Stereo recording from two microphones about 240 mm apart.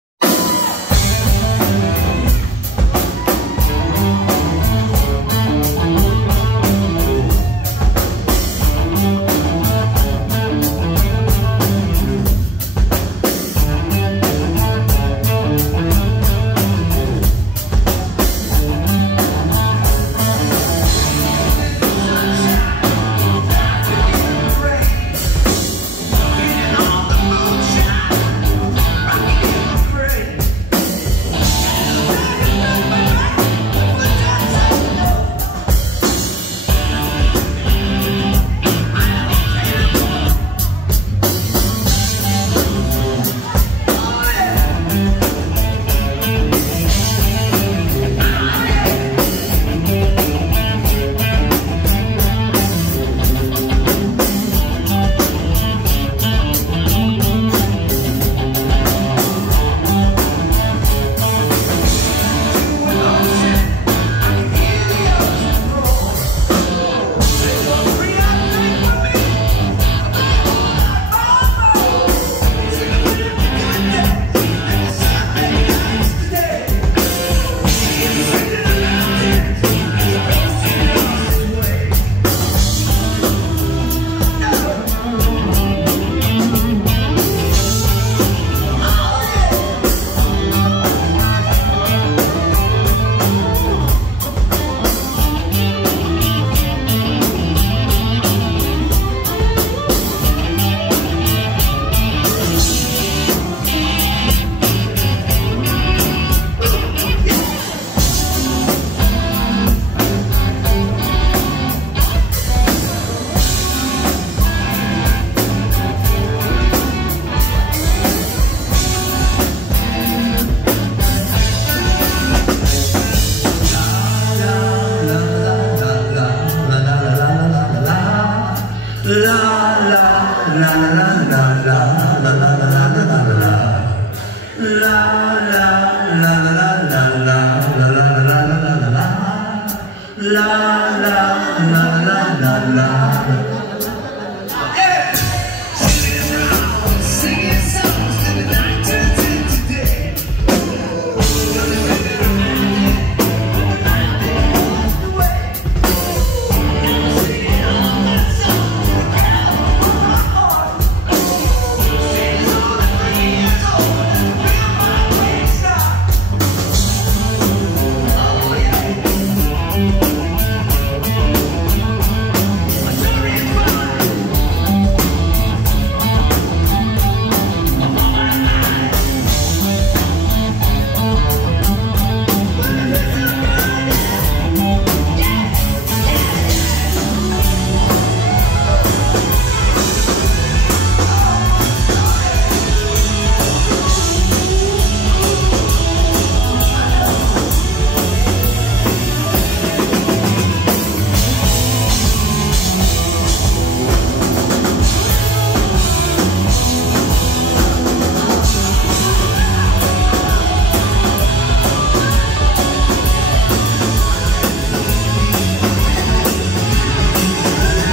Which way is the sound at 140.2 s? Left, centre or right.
Right.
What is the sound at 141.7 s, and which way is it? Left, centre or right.
Music, right.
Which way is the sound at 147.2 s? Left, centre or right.
Right.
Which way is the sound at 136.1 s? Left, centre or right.
Right.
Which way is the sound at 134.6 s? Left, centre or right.
Right.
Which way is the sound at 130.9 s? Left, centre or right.
Right.